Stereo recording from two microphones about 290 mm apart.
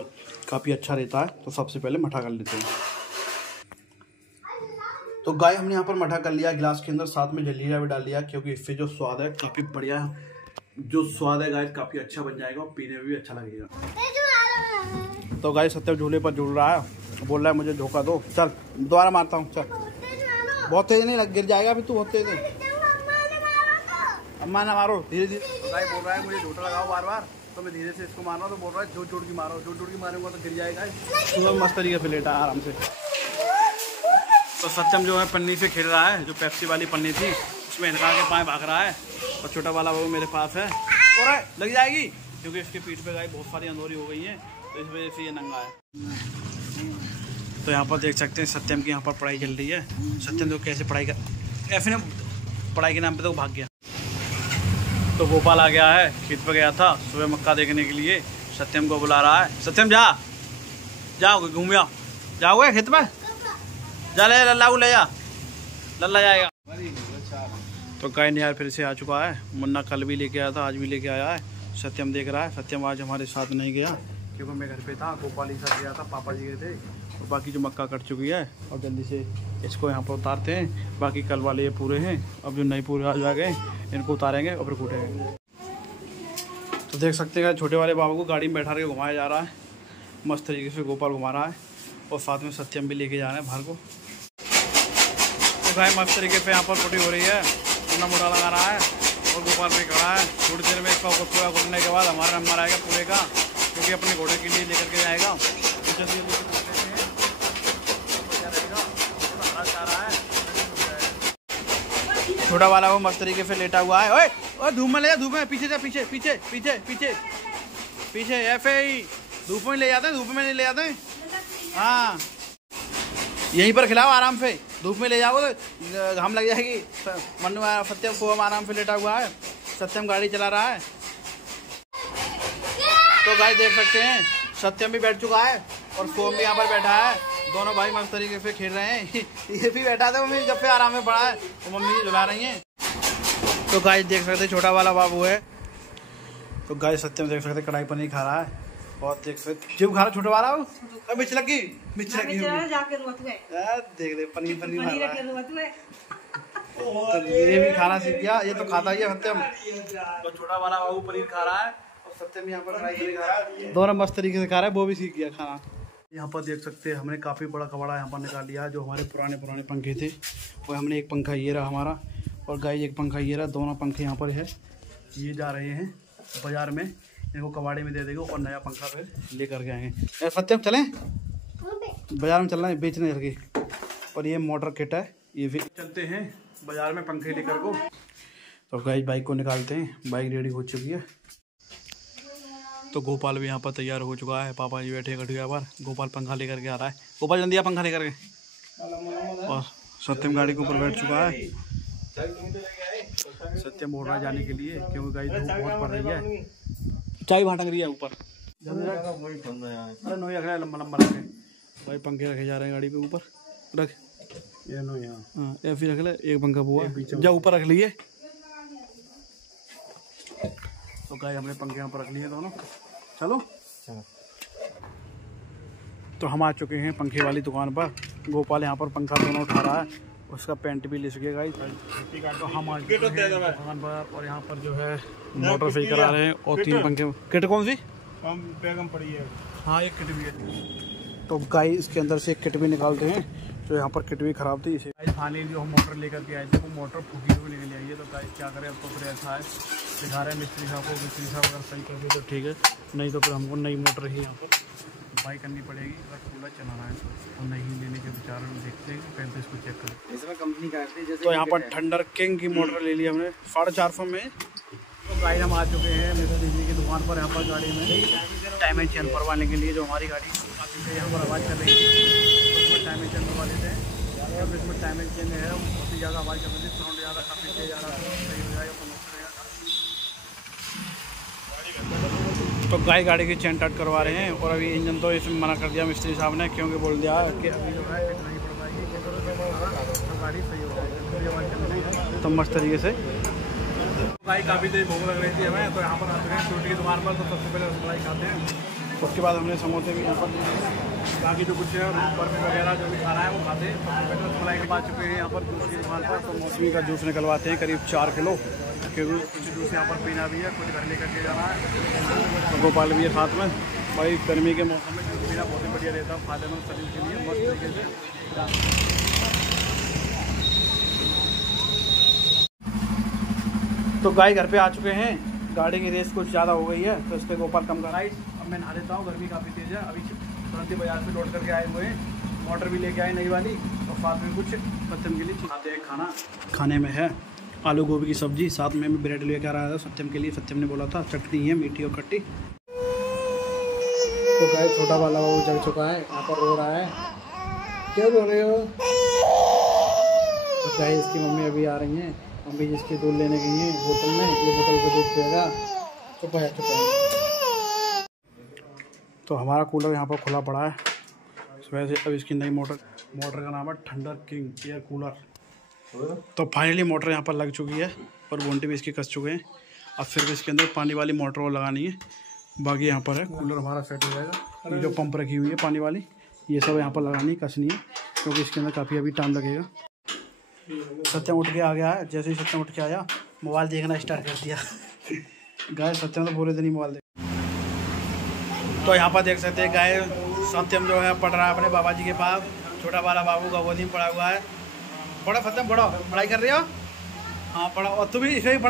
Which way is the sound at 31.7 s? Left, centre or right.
Centre.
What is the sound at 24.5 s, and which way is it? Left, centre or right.
Speech, centre.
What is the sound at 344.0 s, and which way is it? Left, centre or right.
Speech, centre.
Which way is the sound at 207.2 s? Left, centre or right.
Centre.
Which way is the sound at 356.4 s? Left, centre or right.
Centre.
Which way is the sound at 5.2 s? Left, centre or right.
Centre.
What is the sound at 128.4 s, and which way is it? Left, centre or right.
A man's voice, centre.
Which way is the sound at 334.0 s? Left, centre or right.
Centre.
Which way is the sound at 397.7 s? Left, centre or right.
Centre.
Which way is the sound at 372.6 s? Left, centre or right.
Centre.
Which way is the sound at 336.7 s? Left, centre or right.
Centre.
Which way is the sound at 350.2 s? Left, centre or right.
Centre.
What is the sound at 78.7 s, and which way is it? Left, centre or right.
Speech, right.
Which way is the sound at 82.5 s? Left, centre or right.
Centre.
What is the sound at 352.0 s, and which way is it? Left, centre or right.
A man's voice, centre.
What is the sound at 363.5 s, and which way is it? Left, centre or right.
Speech, centre.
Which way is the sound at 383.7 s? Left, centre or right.
Centre.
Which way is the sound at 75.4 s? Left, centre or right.
Centre.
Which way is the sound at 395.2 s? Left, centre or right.
Centre.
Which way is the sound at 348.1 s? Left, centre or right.
Centre.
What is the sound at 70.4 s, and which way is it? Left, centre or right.
Speech, centre.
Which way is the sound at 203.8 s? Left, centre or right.
Centre.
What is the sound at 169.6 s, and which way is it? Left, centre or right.
Speech, centre.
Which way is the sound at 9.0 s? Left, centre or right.
Centre.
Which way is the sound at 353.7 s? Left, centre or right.
Centre.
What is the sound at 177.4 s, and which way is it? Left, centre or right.
Speech, centre.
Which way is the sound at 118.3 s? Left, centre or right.
Centre.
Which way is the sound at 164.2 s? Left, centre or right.
Centre.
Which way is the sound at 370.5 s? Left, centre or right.
Centre.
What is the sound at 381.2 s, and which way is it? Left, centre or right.
Speech, centre.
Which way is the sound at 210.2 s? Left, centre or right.
Centre.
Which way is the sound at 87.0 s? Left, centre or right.
Centre.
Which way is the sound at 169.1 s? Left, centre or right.
Right.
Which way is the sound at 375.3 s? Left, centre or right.
Centre.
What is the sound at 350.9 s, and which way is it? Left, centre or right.
Speech, centre.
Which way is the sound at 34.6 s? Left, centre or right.
Centre.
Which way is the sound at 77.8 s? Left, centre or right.
Centre.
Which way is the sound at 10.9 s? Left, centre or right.
Centre.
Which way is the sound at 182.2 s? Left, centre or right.
Centre.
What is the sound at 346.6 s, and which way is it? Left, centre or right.
Speech, centre.